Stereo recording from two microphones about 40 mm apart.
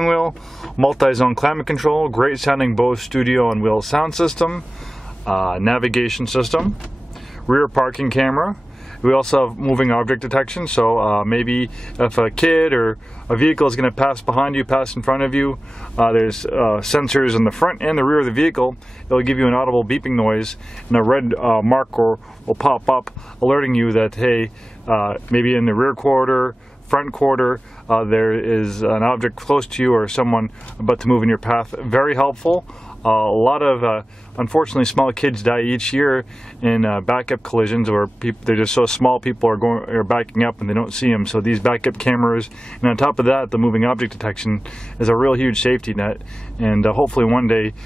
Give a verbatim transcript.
wheel, multi-zone climate control, great sounding Bose Studio and Wheel sound system, uh, navigation system, rear parking camera. We also have moving object detection, so uh, maybe if a kid or a vehicle is going to pass behind you, pass in front of you, uh, there's uh, sensors in the front and the rear of the vehicle. It'll give you an audible beeping noise, and a red uh, marker will pop up alerting you that, hey, uh, maybe in the rear quarter, front quarter, uh, there is an object close to you or someone about to move in your path. Very helpful. Uh, a lot of, uh, unfortunately, small kids die each year in uh, backup collisions where people, they're just so small, people are going are backing up and they don't see them. So these backup cameras, and on top of that, the moving object detection is a real huge safety net. And uh, hopefully one day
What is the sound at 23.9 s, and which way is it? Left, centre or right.
Speech, centre.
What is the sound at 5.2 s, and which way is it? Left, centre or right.
Speech, centre.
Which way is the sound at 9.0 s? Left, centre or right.
Centre.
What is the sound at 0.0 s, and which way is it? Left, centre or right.
Speech, centre.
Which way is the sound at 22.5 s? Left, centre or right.
Centre.